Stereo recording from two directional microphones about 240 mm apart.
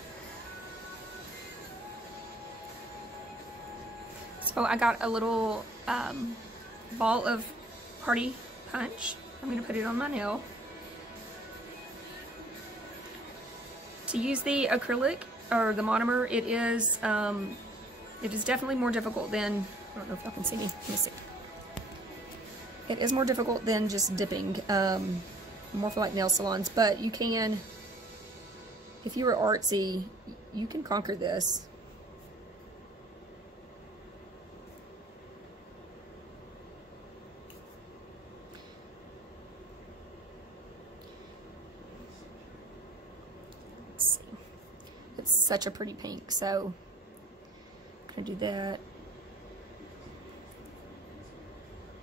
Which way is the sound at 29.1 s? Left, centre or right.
Centre.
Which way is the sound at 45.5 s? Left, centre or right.
Centre.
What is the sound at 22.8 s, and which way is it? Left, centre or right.
A woman's voice, centre.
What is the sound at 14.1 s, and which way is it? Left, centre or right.
Speech, centre.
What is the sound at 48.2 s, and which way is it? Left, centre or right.
A woman's voice, centre.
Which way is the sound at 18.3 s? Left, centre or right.
Centre.